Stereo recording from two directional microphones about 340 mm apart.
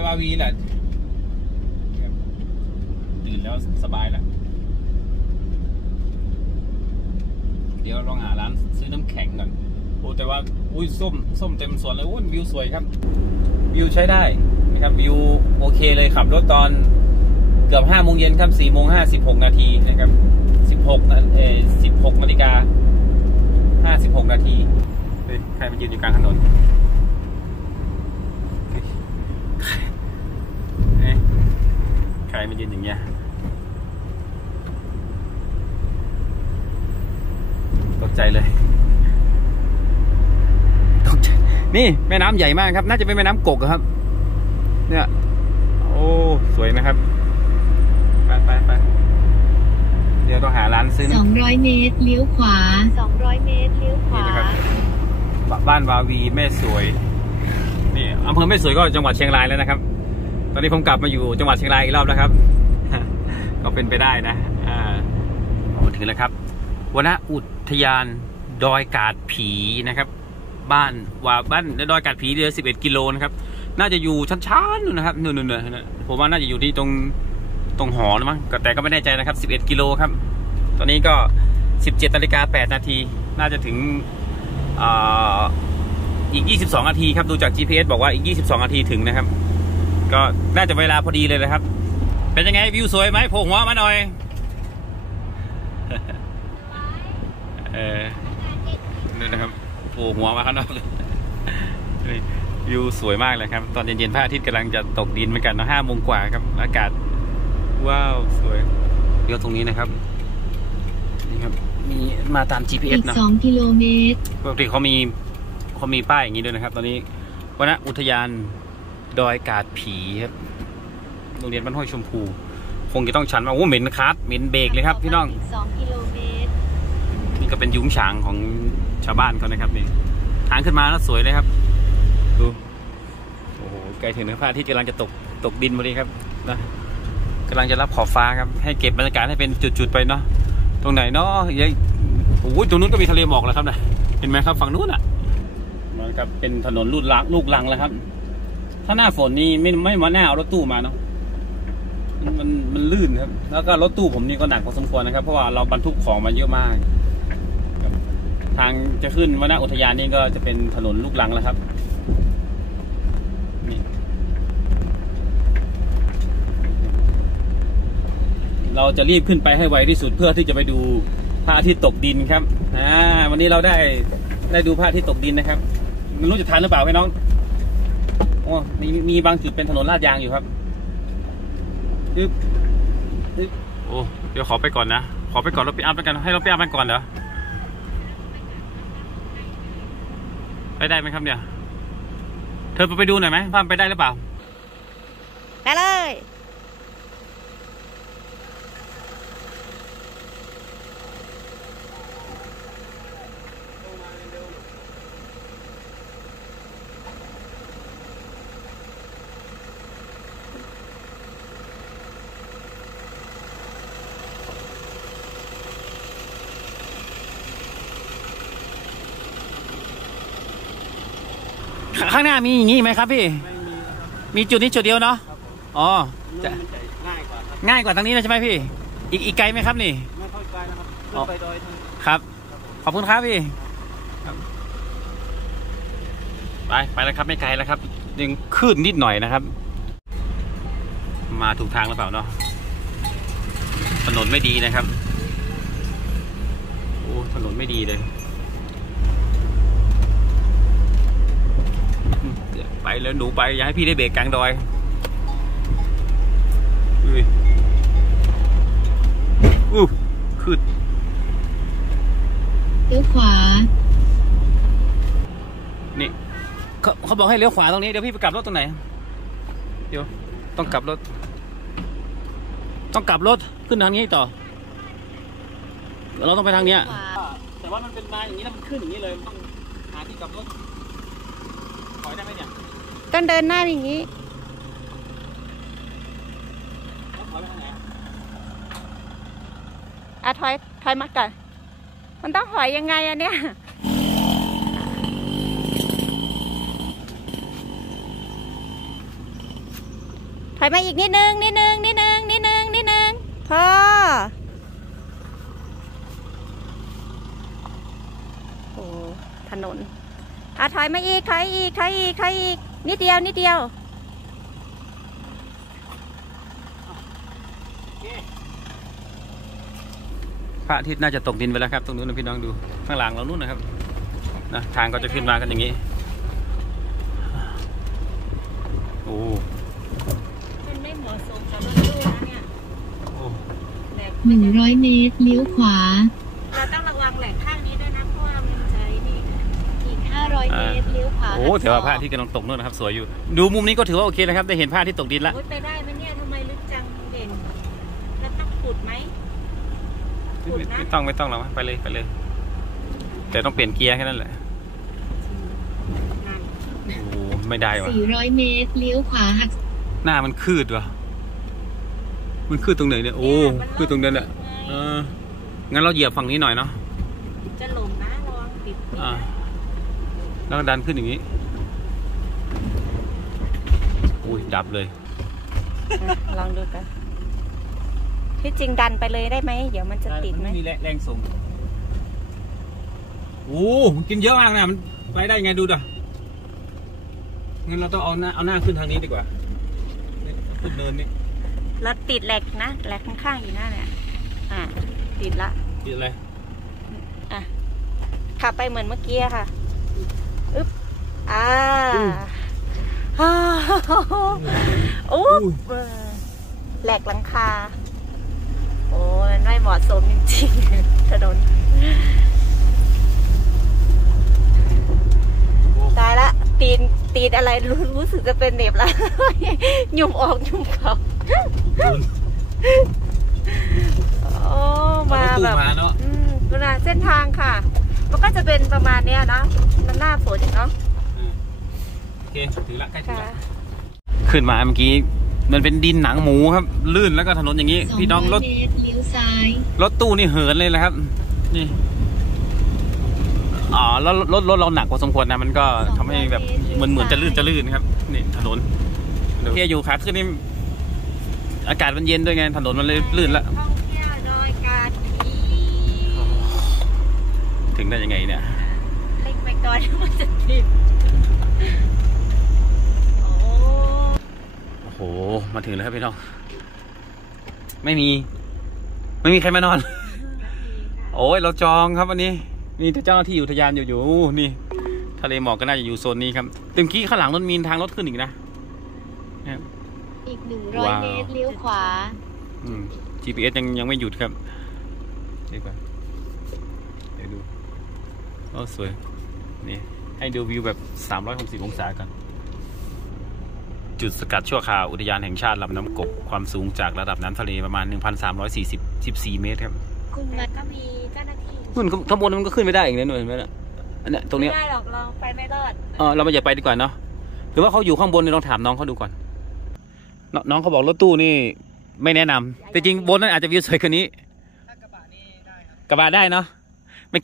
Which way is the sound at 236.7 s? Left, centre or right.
Centre.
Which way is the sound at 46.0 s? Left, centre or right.
Centre.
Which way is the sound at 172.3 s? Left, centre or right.
Centre.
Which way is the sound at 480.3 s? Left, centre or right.
Centre.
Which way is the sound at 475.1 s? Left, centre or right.
Right.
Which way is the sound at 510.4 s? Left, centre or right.
Right.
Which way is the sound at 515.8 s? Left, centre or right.
Centre.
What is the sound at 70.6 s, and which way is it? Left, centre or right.
Speech, centre.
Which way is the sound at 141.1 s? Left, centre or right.
Centre.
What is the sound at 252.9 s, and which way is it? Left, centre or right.
Speech, centre.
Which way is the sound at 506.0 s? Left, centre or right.
Centre.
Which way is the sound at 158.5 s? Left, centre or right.
Centre.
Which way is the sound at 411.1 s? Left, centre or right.
Centre.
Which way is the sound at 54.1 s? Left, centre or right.
Centre.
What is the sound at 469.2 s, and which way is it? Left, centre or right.
Speech, centre.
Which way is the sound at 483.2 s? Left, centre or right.
Centre.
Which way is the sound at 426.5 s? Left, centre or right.
Centre.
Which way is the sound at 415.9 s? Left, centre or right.
Centre.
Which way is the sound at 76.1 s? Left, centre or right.
Centre.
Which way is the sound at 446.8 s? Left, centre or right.
Centre.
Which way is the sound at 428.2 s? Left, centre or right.
Centre.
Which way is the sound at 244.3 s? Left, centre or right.
Centre.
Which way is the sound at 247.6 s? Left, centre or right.
Centre.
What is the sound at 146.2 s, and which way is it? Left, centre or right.
Speech, centre.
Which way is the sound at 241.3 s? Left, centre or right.
Centre.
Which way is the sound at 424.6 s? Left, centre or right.
Centre.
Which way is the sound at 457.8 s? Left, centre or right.
Centre.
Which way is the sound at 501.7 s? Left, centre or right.
Centre.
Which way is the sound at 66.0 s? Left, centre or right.
Centre.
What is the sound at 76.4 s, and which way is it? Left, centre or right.
Speech, centre.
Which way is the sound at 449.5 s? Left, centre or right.
Centre.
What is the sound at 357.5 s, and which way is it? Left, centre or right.
A man's voice, centre.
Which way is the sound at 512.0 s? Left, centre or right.
Centre.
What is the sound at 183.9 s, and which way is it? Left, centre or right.
Speech, centre.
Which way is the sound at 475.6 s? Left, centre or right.
Centre.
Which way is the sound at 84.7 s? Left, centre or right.
Centre.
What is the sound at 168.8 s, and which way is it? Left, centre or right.
Speech, centre.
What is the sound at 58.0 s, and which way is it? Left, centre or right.
Speech, centre.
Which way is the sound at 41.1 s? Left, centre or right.
Centre.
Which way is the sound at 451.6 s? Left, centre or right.
Centre.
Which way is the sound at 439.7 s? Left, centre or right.
Centre.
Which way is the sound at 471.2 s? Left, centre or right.
Centre.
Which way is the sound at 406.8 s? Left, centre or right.
Centre.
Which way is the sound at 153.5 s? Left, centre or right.
Centre.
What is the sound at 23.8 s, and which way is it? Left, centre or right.
Vehicle, centre.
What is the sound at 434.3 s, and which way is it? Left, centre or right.
Speech, centre.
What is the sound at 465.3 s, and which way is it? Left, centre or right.
Speech, centre.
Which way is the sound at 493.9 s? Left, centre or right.
Centre.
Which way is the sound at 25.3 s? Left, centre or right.
Centre.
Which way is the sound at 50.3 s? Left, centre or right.
Centre.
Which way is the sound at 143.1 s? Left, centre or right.
Right.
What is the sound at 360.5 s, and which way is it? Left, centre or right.
A man's voice, centre.